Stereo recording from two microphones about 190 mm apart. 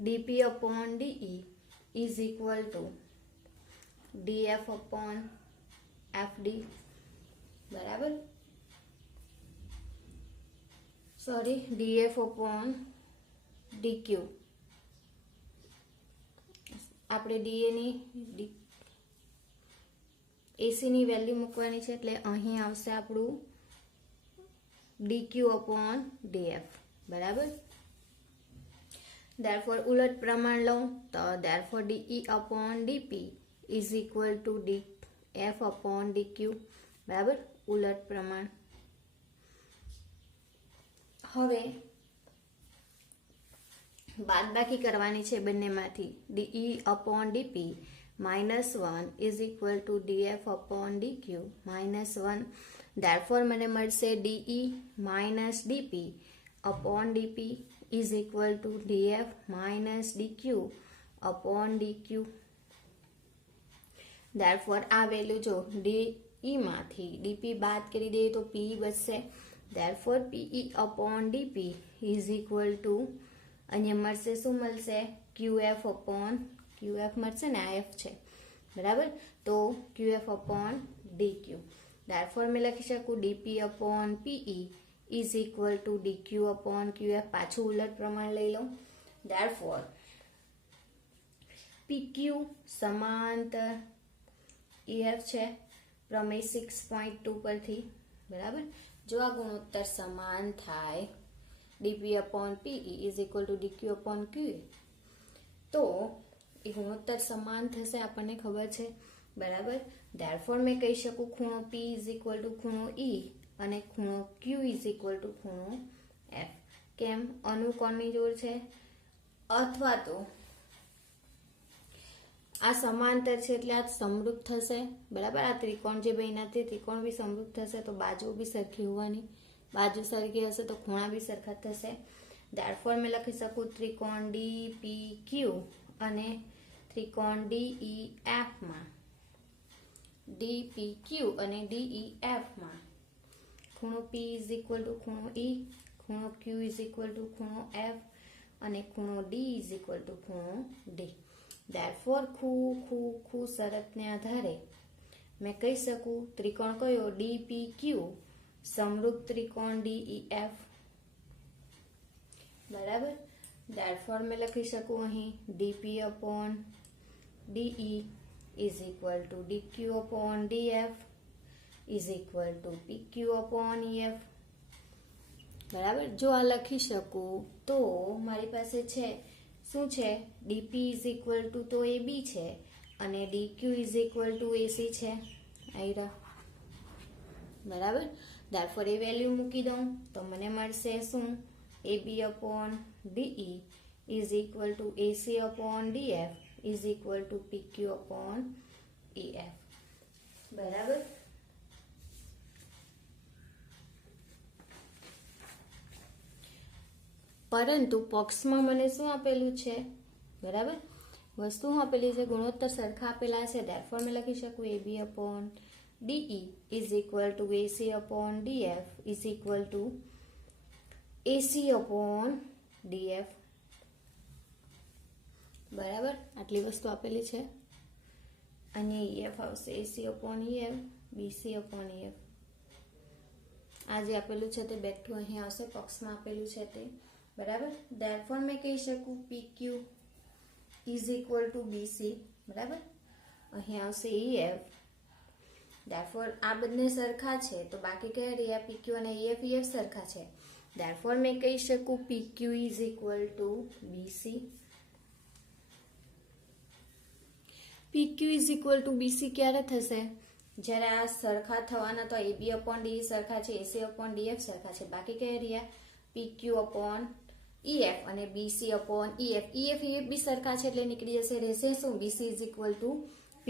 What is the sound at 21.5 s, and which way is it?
Speech, 55° left (ahead or behind).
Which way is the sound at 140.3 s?
25° left (ahead or behind).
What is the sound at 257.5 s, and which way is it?
A woman's voice, 35° left (ahead or behind).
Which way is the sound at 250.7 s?
60° left (ahead or behind).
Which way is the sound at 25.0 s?
45° left (ahead or behind).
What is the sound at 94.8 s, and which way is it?
A woman's voice, 50° left (ahead or behind).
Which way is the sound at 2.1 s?
65° left (ahead or behind).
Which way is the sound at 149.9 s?
50° left (ahead or behind).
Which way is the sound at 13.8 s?
35° left (ahead or behind).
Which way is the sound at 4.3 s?
65° left (ahead or behind).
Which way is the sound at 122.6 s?
35° left (ahead or behind).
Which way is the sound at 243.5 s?
30° left (ahead or behind).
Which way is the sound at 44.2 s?
35° left (ahead or behind).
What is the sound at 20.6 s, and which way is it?
A woman's voice, 30° left (ahead or behind).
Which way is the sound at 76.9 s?
40° left (ahead or behind).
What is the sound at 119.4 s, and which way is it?
A woman's voice, 30° left (ahead or behind).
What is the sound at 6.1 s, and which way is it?
A woman's voice, 65° left (ahead or behind).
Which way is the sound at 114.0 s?
50° left (ahead or behind).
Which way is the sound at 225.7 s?
25° left (ahead or behind).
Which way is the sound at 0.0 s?
60° left (ahead or behind).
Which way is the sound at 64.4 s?
50° left (ahead or behind).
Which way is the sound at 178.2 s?
40° left (ahead or behind).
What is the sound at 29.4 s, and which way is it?
Speech, 50° left (ahead or behind).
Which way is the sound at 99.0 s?
30° left (ahead or behind).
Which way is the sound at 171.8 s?
50° left (ahead or behind).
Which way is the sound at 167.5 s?
35° left (ahead or behind).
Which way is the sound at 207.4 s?
25° left (ahead or behind).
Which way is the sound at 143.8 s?
40° left (ahead or behind).